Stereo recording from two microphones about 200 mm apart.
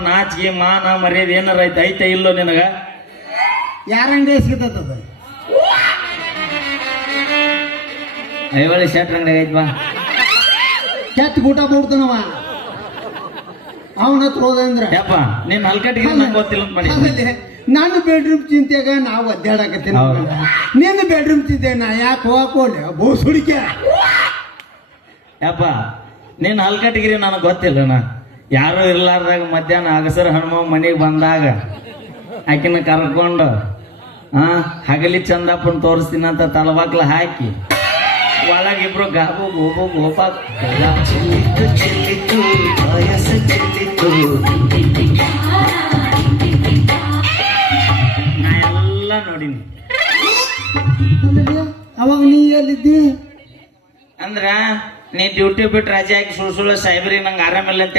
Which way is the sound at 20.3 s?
60° left (ahead or behind).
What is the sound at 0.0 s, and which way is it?
A man's voice, 55° left (ahead or behind).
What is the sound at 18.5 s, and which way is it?
A man's voice, 60° left (ahead or behind).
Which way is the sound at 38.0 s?
60° left (ahead or behind).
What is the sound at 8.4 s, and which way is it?
Music, 60° left (ahead or behind).